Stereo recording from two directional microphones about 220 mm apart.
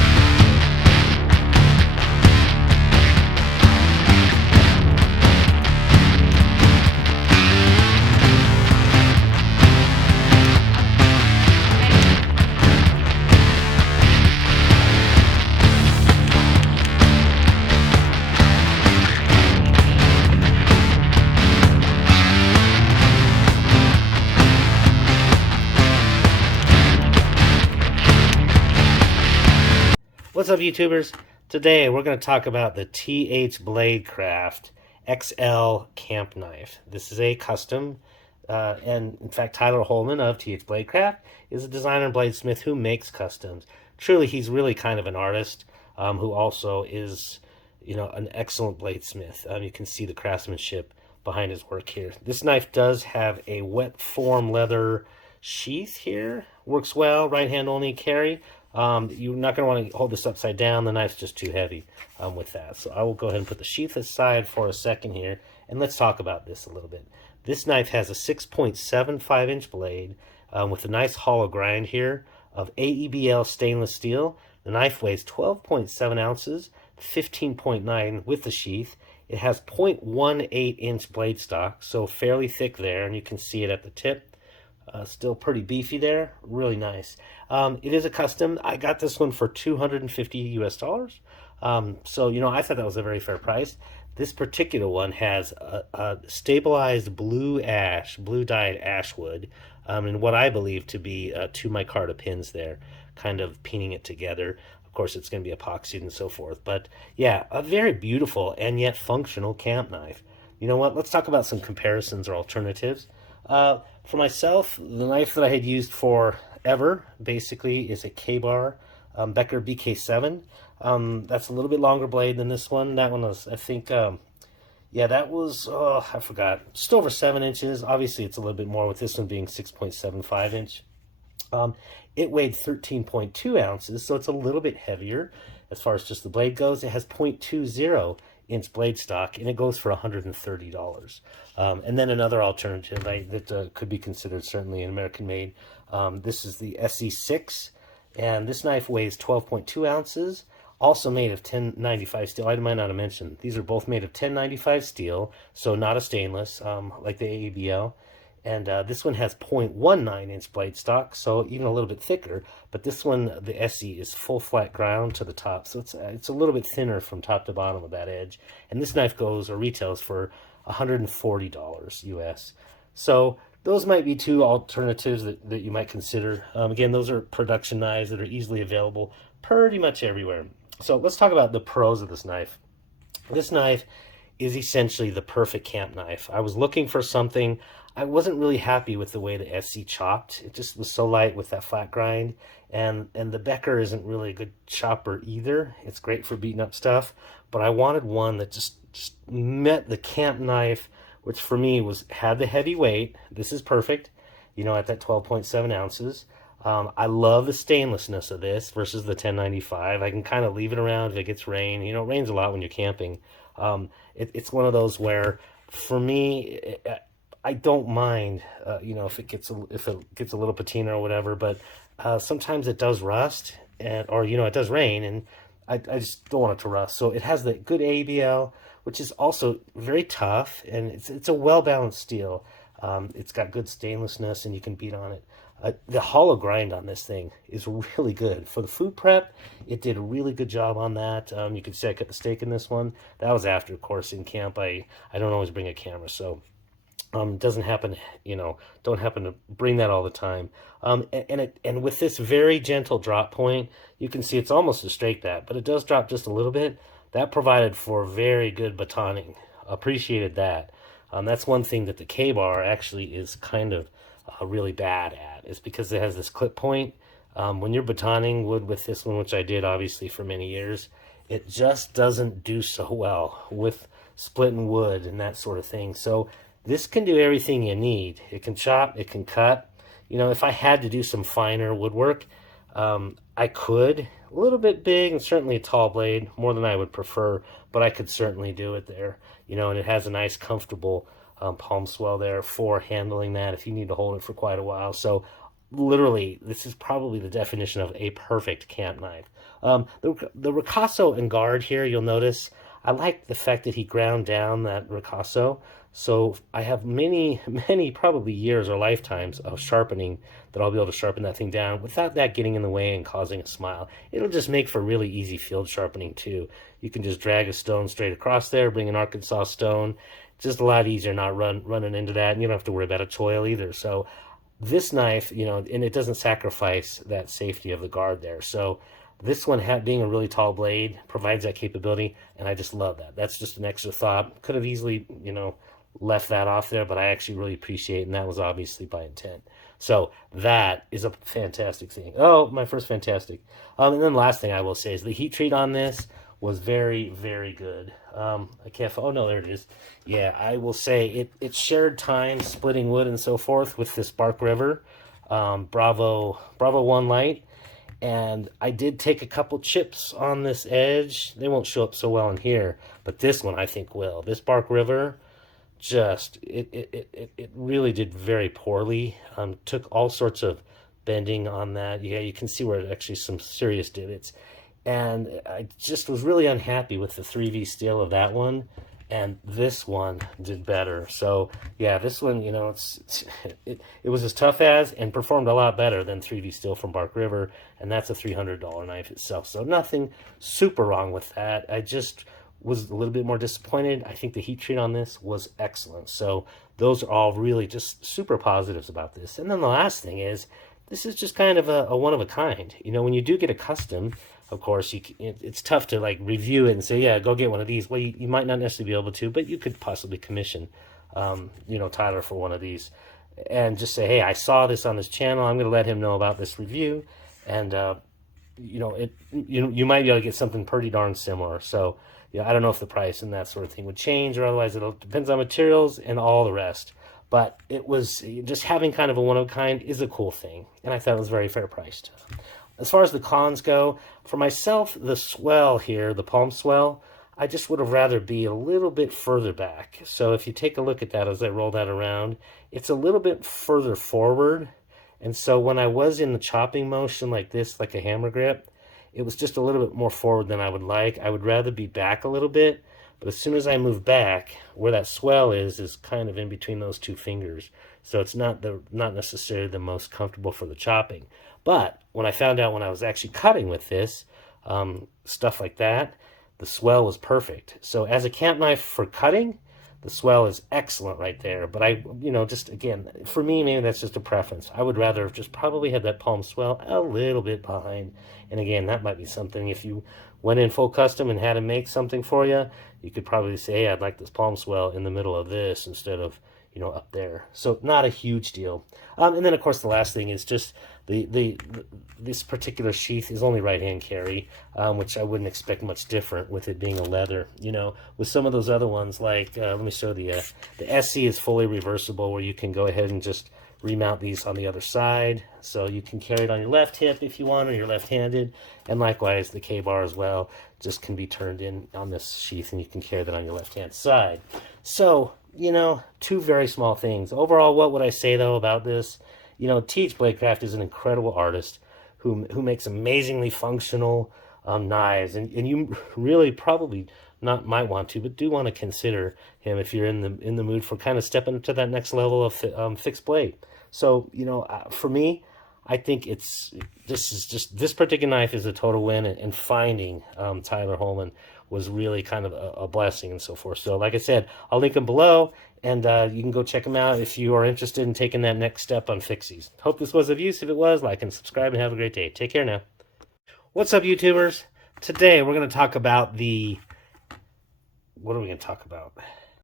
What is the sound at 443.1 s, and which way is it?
Speech, 10° right (ahead or behind).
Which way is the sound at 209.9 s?
10° right (ahead or behind).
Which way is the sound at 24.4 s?
Centre (ahead or behind).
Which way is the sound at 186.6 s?
Centre (ahead or behind).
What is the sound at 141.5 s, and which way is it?
Speech, 30° right (ahead or behind).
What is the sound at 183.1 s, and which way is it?
Speech, 25° right (ahead or behind).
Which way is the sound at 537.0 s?
5° right (ahead or behind).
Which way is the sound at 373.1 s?
5° right (ahead or behind).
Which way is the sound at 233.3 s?
15° right (ahead or behind).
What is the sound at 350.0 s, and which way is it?
Speech, 45° right (ahead or behind).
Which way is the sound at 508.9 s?
15° right (ahead or behind).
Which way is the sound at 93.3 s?
15° right (ahead or behind).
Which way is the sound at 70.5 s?
5° right (ahead or behind).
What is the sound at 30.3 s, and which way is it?
Speech, centre (ahead or behind).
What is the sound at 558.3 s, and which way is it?
Speech, 10° right (ahead or behind).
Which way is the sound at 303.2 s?
10° right (ahead or behind).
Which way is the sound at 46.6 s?
5° right (ahead or behind).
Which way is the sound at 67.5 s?
Centre (ahead or behind).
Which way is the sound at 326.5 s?
10° right (ahead or behind).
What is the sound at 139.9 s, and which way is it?
Speech, 10° right (ahead or behind).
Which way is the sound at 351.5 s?
25° right (ahead or behind).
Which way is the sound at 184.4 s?
5° right (ahead or behind).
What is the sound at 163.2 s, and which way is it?
Speech, 10° right (ahead or behind).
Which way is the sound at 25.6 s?
Centre (ahead or behind).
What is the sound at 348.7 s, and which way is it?
Speech, 15° right (ahead or behind).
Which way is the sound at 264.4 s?
10° right (ahead or behind).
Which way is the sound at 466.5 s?
10° right (ahead or behind).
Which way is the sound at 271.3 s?
30° right (ahead or behind).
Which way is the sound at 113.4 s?
25° right (ahead or behind).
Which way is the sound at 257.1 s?
10° right (ahead or behind).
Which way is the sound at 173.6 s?
15° right (ahead or behind).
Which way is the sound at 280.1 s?
15° right (ahead or behind).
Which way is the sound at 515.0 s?
25° right (ahead or behind).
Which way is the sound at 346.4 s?
20° right (ahead or behind).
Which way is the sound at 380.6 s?
5° right (ahead or behind).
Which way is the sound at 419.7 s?
10° right (ahead or behind).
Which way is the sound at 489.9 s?
15° right (ahead or behind).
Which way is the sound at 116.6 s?
10° right (ahead or behind).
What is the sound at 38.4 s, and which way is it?
Speech, 15° right (ahead or behind).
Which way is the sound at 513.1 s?
15° right (ahead or behind).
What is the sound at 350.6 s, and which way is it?
Speech, 10° right (ahead or behind).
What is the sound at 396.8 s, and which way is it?
Speech, 5° right (ahead or behind).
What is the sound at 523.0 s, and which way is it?
Speech, centre (ahead or behind).